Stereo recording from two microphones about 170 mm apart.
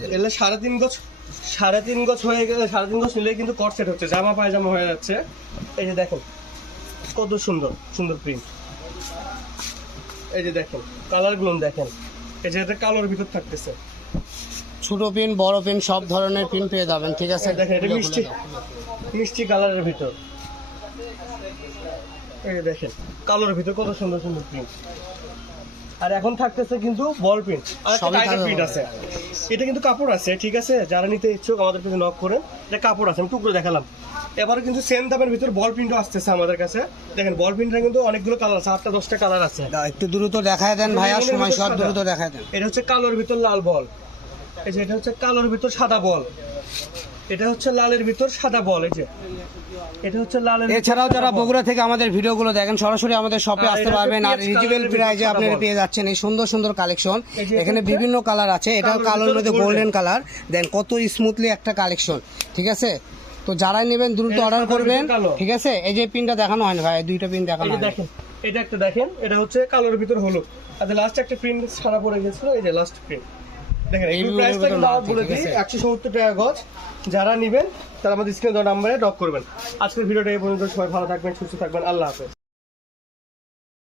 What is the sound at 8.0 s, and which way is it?
A man's voice, 45° right (ahead or behind).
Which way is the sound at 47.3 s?
60° right (ahead or behind).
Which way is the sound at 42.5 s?
90° right.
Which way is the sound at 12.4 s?
70° right (ahead or behind).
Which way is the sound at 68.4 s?
40° right (ahead or behind).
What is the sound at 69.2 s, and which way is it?
Speech, 50° right (ahead or behind).